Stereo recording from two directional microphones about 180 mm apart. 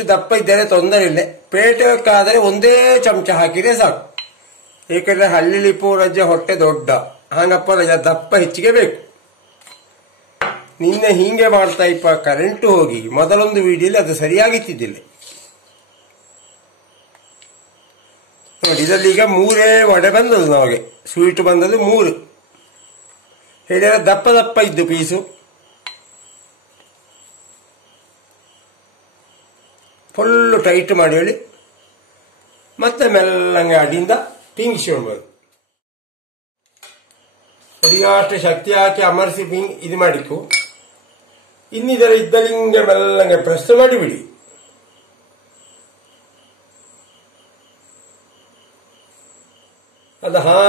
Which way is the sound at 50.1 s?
40° left (ahead or behind).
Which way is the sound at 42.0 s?
25° left (ahead or behind).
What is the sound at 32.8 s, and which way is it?
A man's voice, 55° left (ahead or behind).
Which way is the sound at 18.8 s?
60° left (ahead or behind).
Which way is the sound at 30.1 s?
60° left (ahead or behind).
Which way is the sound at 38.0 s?
30° left (ahead or behind).